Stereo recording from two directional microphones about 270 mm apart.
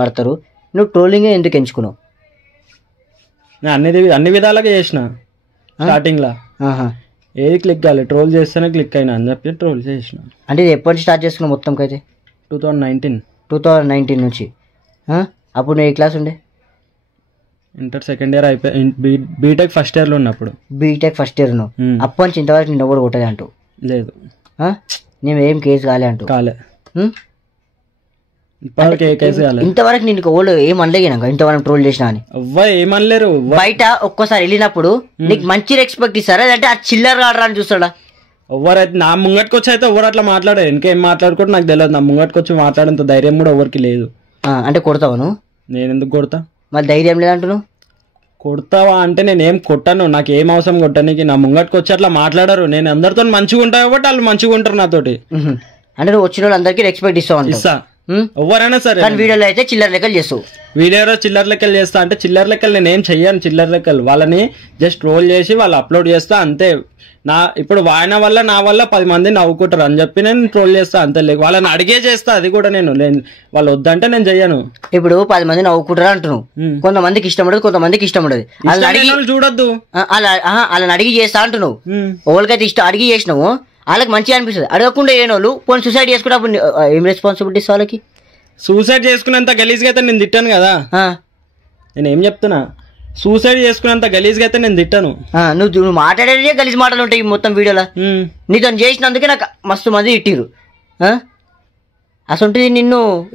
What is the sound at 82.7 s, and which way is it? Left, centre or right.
Speech, centre.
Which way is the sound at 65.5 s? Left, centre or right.
Right.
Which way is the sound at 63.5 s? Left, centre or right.
Right.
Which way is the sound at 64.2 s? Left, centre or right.
Right.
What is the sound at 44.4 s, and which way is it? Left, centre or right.
A man's voice, centre.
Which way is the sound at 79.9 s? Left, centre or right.
Centre.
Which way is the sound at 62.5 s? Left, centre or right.
Right.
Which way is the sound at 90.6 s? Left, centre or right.
Right.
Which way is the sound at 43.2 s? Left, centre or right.
Right.